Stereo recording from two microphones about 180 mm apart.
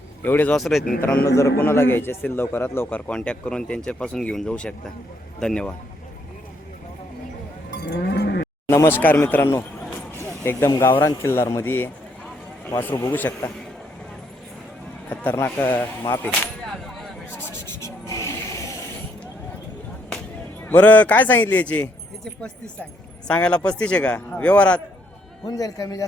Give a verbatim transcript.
एवढेच वासरं आहेत मित्रांनो. जर कोणाला घ्यायचे असेल लवकरात लवकर कॉन्टॅक्ट करून त्यांच्यापासून घेऊन जाऊ शकता. धन्यवाद. नमस्कार मित्रांनो, एकदम गावरान किल्लारमध्ये आहे वासरू बघू शकता. खतरनाक माप आहे. बरं काय सांगितले याची? पस्तीस सांगायला पस्तीस आहे का? व्यवहारात होऊन जाईल कमी जास्त.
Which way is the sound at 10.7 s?
15° left (ahead or behind).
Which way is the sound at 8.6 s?
15° left (ahead or behind).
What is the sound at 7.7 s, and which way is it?
Cowbell, 70° left (ahead or behind).